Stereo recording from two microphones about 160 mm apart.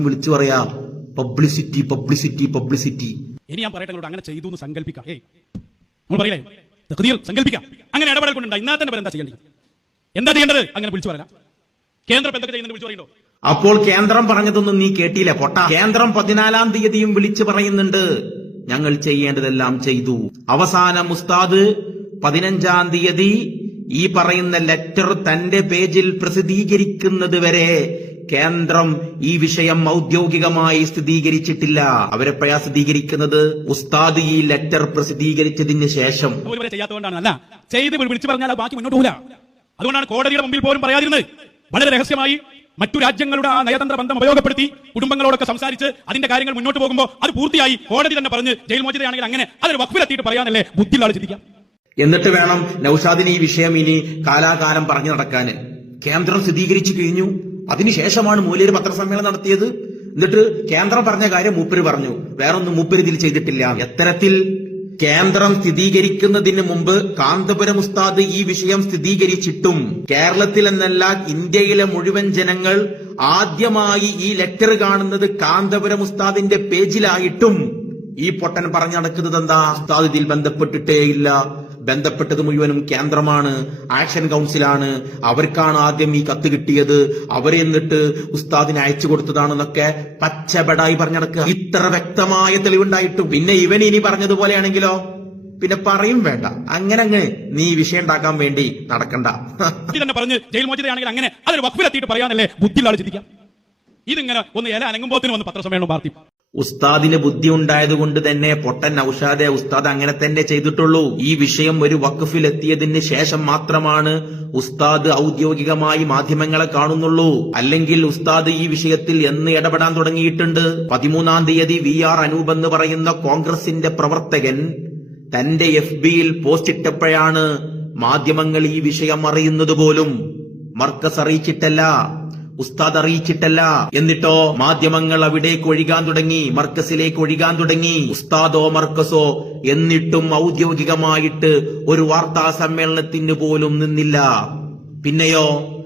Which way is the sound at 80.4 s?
20° left (ahead or behind).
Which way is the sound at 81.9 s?
15° left (ahead or behind).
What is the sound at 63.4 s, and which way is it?
A man's voice, 15° left (ahead or behind).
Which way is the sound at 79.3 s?
15° left (ahead or behind).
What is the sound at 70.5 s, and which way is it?
A man's voice, 15° left (ahead or behind).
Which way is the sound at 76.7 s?
15° left (ahead or behind).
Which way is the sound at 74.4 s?
15° left (ahead or behind).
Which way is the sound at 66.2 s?
15° left (ahead or behind).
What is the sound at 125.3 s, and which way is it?
Speech, 15° left (ahead or behind).